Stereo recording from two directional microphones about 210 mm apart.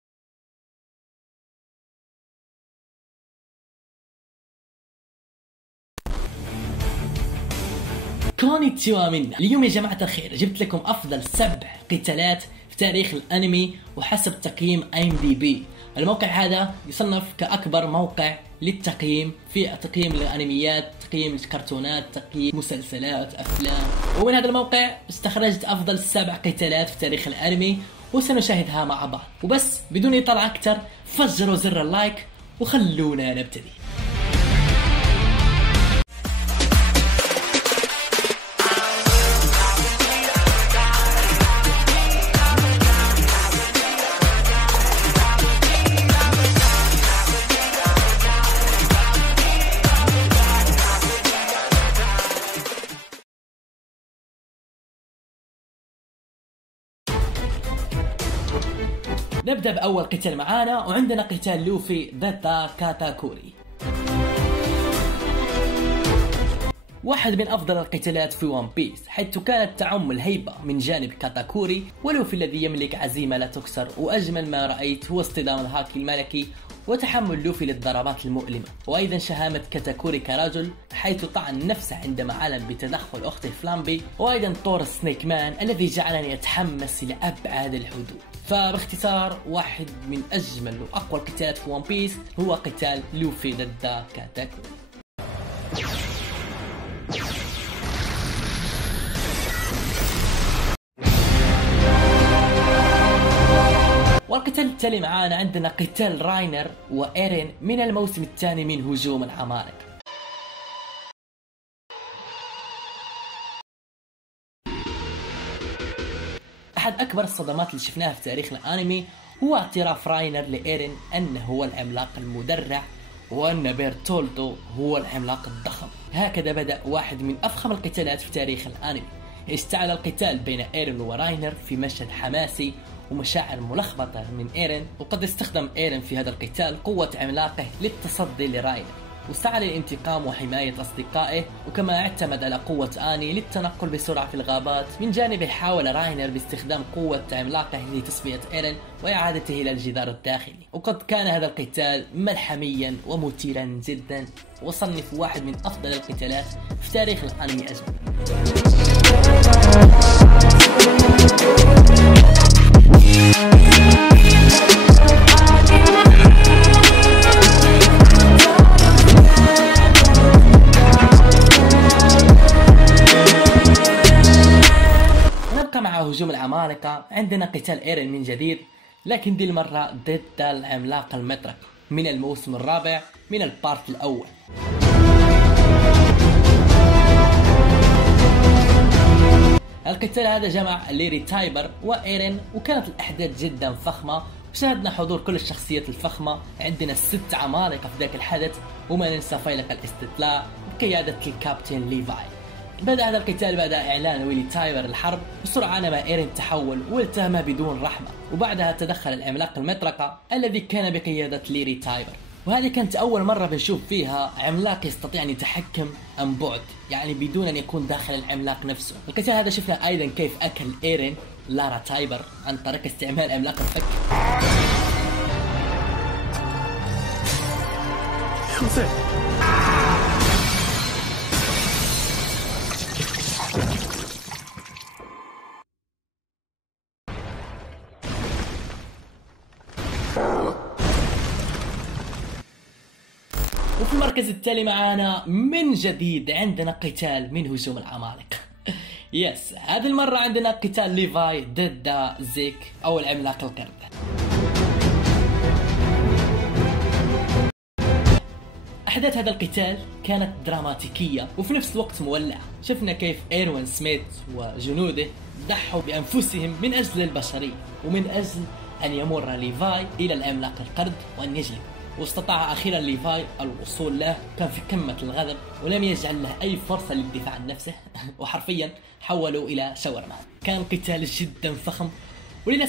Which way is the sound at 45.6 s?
Centre (ahead or behind).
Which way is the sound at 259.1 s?
25° right (ahead or behind).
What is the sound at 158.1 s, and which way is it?
Music, centre (ahead or behind).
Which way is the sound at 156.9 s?
20° right (ahead or behind).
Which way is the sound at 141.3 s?
15° right (ahead or behind).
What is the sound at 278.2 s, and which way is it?
A man's voice, 25° right (ahead or behind).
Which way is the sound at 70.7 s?
15° right (ahead or behind).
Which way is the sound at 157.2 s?
Centre (ahead or behind).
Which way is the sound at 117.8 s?
15° right (ahead or behind).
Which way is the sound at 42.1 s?
Centre (ahead or behind).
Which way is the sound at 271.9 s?
20° right (ahead or behind).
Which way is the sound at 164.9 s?
Centre (ahead or behind).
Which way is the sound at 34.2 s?
Centre (ahead or behind).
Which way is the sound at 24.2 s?
25° right (ahead or behind).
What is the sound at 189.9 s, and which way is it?
Speech, 20° right (ahead or behind).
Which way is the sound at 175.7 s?
20° right (ahead or behind).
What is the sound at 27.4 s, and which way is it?
Speech, 20° right (ahead or behind).